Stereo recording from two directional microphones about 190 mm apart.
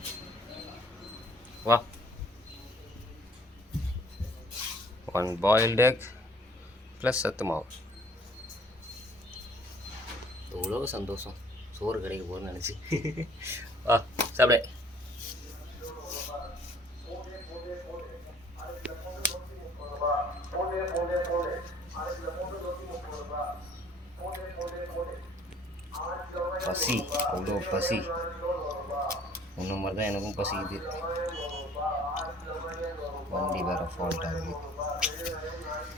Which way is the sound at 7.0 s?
5° right (ahead or behind).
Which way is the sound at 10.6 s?
10° right (ahead or behind).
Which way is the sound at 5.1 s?
15° right (ahead or behind).